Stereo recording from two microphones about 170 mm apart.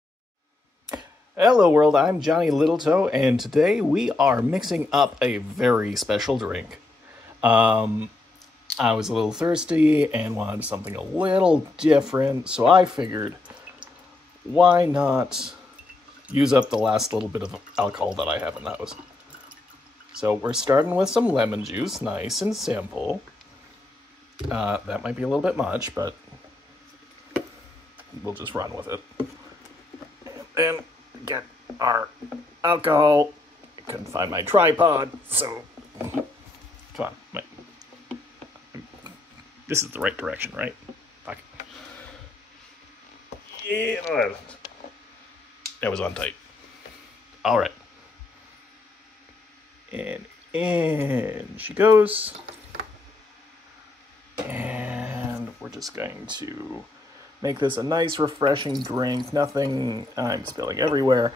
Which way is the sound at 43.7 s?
10° left (ahead or behind).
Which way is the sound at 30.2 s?
20° right (ahead or behind).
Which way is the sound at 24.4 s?
10° right (ahead or behind).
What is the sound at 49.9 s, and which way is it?
Speech, 10° right (ahead or behind).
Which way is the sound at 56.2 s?
20° right (ahead or behind).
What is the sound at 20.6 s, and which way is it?
Speech, 10° right (ahead or behind).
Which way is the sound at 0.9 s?
5° right (ahead or behind).